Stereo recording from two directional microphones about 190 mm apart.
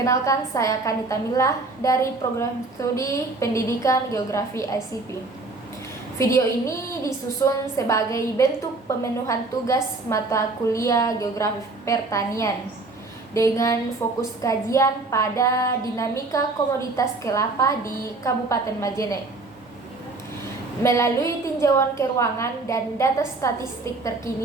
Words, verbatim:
Kenalkan, saya Kanita Mila dari program studi Pendidikan Geografi I C P. Video ini disusun sebagai bentuk pemenuhan tugas mata kuliah Geografi Pertanian dengan fokus kajian pada dinamika komoditas kelapa di Kabupaten Majene. Melalui tinjauan keruangan dan data statistik terkini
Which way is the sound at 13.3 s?
15° left (ahead or behind).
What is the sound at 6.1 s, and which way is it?
A woman's voice, 15° left (ahead or behind).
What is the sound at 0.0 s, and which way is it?
A woman's voice, 15° left (ahead or behind).